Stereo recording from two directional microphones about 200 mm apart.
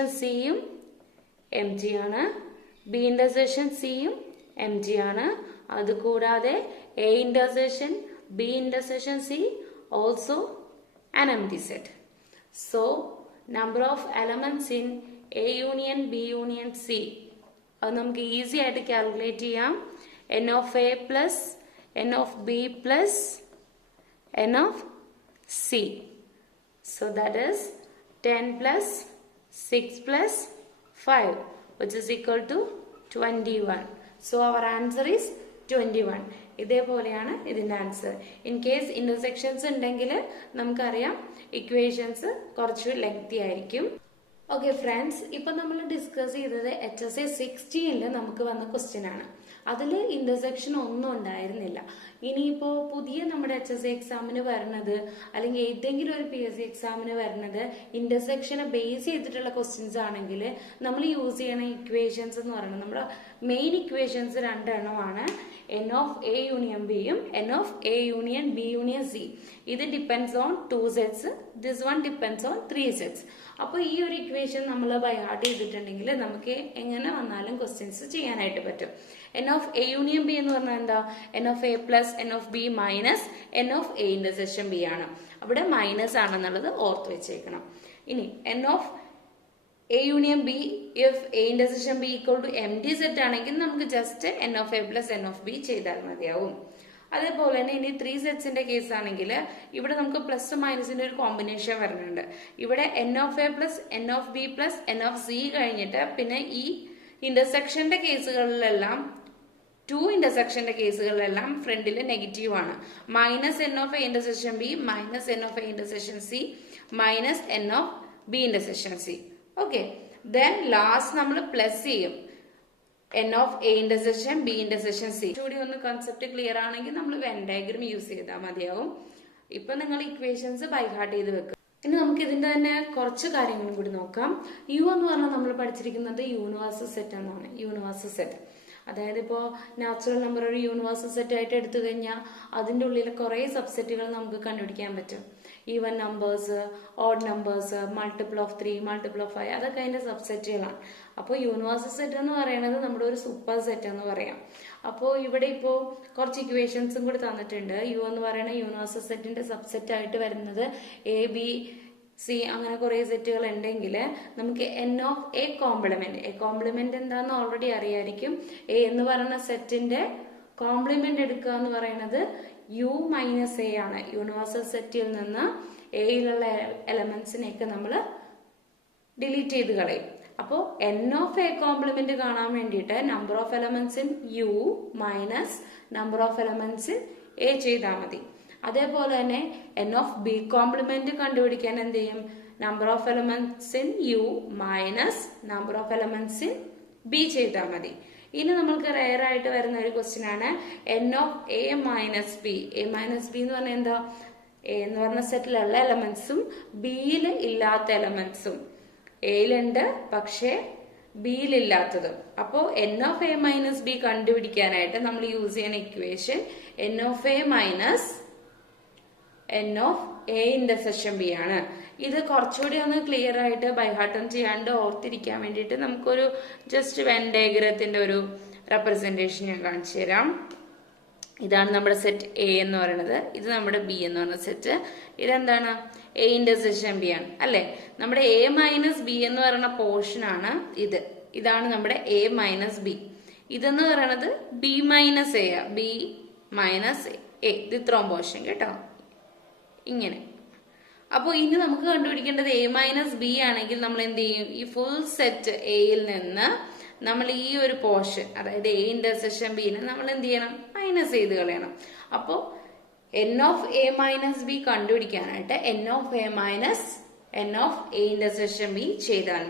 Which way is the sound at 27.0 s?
55° left (ahead or behind).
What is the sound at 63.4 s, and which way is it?
A woman's voice, 45° left (ahead or behind).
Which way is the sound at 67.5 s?
50° left (ahead or behind).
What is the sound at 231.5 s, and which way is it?
A woman's voice, 55° left (ahead or behind).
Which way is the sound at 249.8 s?
50° left (ahead or behind).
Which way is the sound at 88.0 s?
50° left (ahead or behind).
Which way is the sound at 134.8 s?
45° left (ahead or behind).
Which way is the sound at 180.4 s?
50° left (ahead or behind).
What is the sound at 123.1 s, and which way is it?
A woman's voice, 45° left (ahead or behind).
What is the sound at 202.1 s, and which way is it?
A woman's voice, 50° left (ahead or behind).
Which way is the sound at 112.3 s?
50° left (ahead or behind).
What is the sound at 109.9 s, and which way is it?
A woman's voice, 45° left (ahead or behind).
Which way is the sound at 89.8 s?
50° left (ahead or behind).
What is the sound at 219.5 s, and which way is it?
A woman's voice, 45° left (ahead or behind).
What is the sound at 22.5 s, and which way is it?
A woman's voice, 55° left (ahead or behind).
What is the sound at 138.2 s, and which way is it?
A woman's voice, 45° left (ahead or behind).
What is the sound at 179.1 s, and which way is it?
A woman's voice, 45° left (ahead or behind).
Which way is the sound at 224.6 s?
45° left (ahead or behind).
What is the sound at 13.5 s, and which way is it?
Speech, 55° left (ahead or behind).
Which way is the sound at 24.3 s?
55° left (ahead or behind).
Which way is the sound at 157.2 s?
50° left (ahead or behind).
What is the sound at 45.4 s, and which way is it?
A woman's voice, 40° left (ahead or behind).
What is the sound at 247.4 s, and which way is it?
A woman's voice, 50° left (ahead or behind).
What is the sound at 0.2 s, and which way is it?
A woman's voice, 55° left (ahead or behind).